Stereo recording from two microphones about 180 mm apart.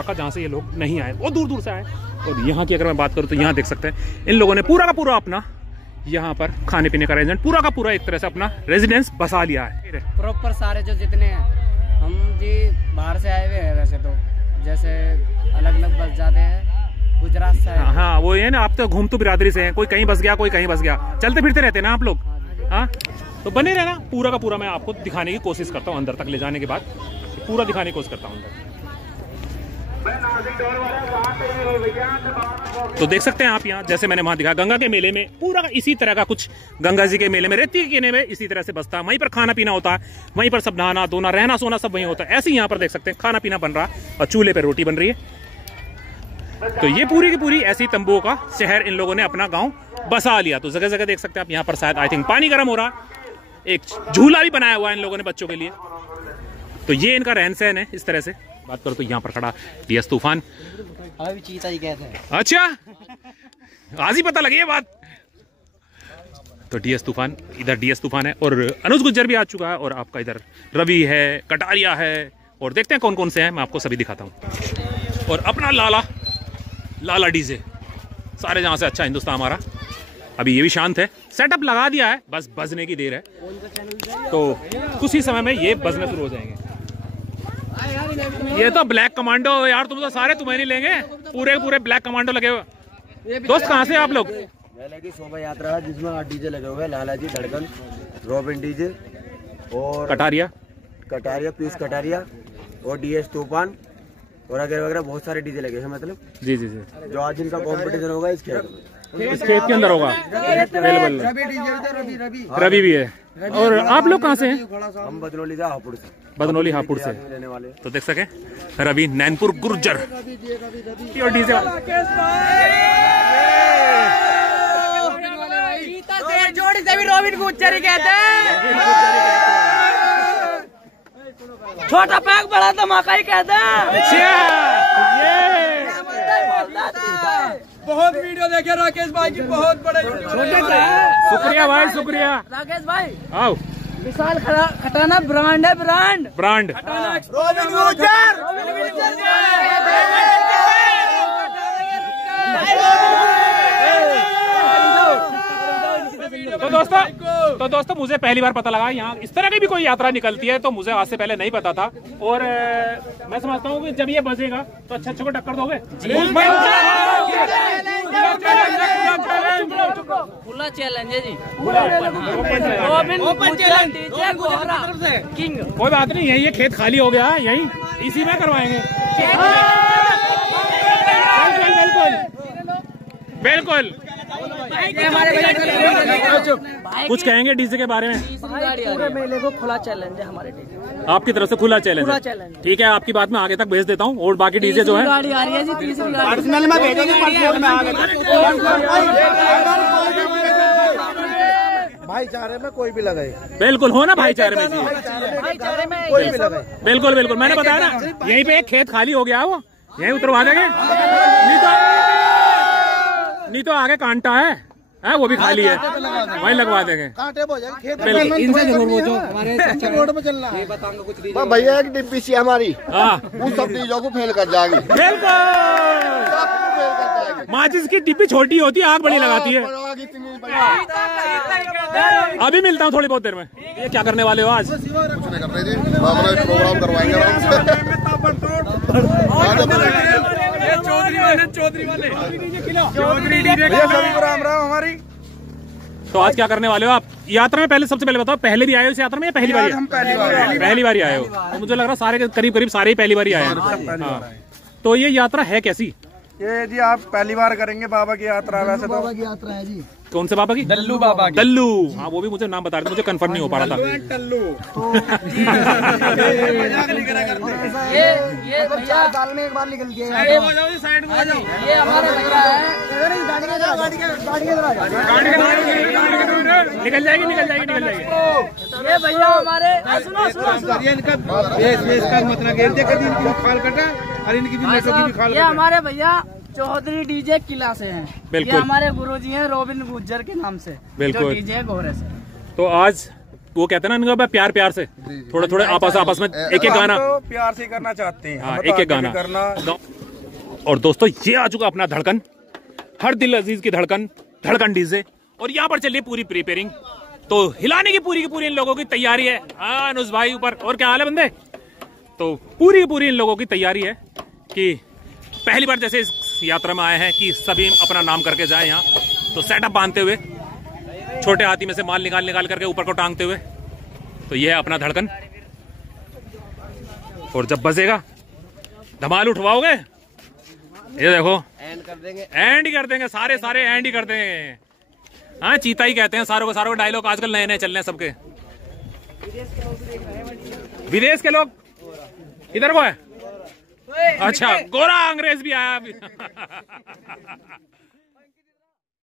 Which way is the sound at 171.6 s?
20° left (ahead or behind).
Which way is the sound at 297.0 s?
10° left (ahead or behind).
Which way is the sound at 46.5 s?
35° right (ahead or behind).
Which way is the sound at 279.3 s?
10° right (ahead or behind).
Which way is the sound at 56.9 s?
10° right (ahead or behind).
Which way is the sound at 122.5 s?
55° left (ahead or behind).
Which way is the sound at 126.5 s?
15° left (ahead or behind).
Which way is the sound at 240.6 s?
70° left (ahead or behind).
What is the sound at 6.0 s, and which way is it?
Speech, 25° right (ahead or behind).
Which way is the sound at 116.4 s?
10° right (ahead or behind).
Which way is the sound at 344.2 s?
5° right (ahead or behind).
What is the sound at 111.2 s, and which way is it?
Speech, 80° left.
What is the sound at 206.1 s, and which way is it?
Speech, 10° left (ahead or behind).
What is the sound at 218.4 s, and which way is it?
A man's voice, 55° right (ahead or behind).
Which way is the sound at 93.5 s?
5° right (ahead or behind).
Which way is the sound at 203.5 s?
30° right (ahead or behind).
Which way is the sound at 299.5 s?
10° right (ahead or behind).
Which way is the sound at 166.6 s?
20° right (ahead or behind).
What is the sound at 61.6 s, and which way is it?
Speech, 10° right (ahead or behind).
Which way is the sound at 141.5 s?
10° right (ahead or behind).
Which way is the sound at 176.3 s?
75° left (ahead or behind).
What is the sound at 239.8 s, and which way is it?
Speech, 70° left (ahead or behind).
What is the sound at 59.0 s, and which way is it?
Speech, 15° left (ahead or behind).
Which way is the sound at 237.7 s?
40° left (ahead or behind).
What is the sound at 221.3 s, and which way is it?
A man's voice, 5° left (ahead or behind).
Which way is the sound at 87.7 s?
30° left (ahead or behind).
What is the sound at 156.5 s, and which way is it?
Speech, centre (ahead or behind).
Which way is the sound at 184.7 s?
75° right (ahead or behind).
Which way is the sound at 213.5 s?
25° right (ahead or behind).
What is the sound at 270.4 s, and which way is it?
Speech, 65° left (ahead or behind).